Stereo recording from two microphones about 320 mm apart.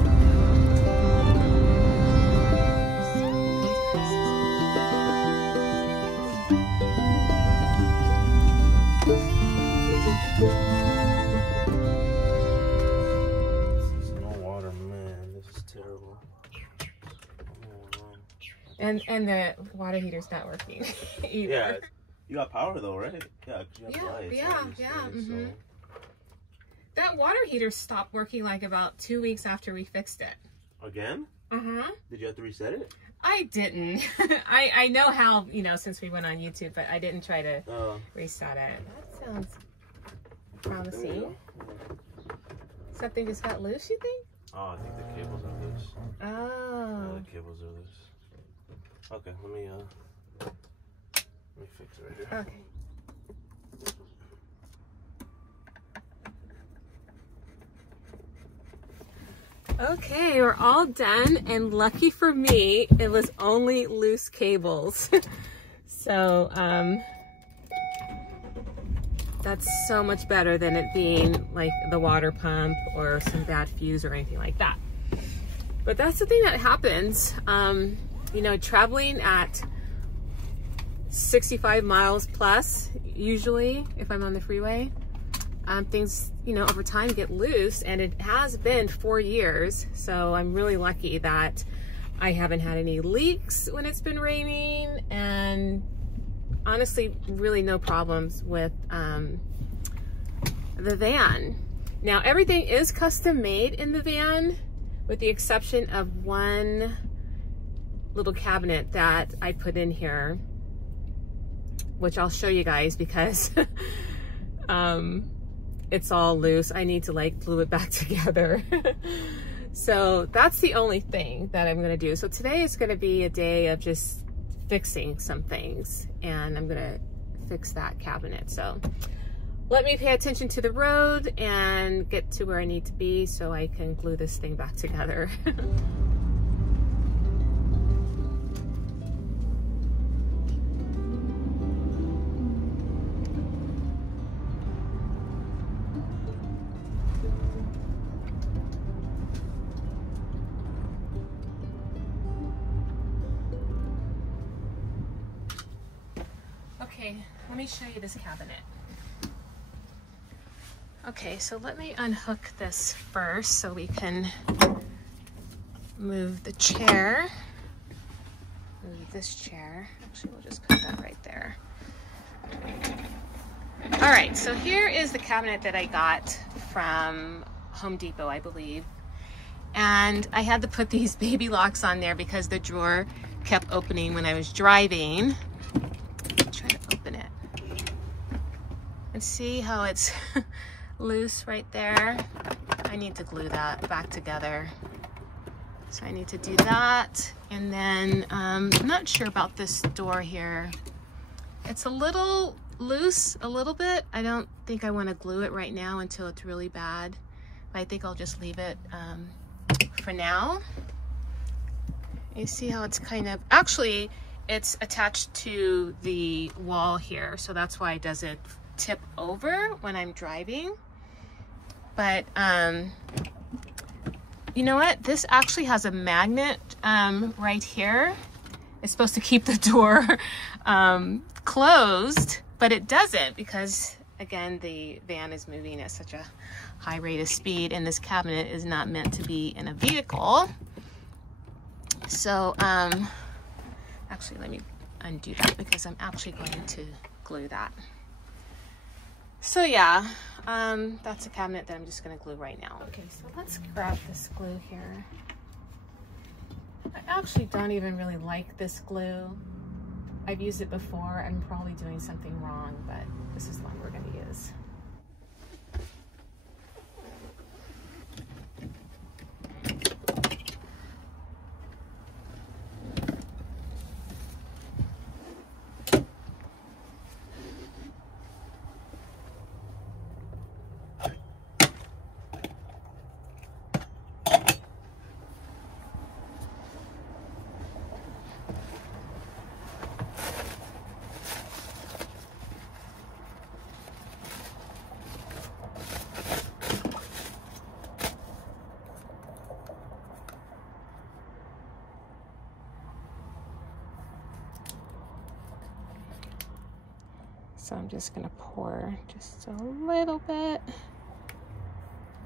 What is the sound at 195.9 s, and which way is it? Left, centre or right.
A woman's voice, centre.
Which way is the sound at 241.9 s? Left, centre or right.
Centre.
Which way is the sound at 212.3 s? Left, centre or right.
Centre.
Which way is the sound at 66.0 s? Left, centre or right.
Centre.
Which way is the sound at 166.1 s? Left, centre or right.
Centre.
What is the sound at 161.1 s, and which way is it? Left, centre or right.
Speech, centre.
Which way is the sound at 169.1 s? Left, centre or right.
Centre.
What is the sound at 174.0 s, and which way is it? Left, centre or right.
Speech, centre.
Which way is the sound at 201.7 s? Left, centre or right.
Centre.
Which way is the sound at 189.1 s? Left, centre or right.
Centre.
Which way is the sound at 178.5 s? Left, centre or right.
Centre.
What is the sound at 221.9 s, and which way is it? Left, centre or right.
A woman's voice, centre.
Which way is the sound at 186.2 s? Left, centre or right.
Centre.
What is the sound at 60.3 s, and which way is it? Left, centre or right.
Speech, centre.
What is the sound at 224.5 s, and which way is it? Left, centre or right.
Speech, centre.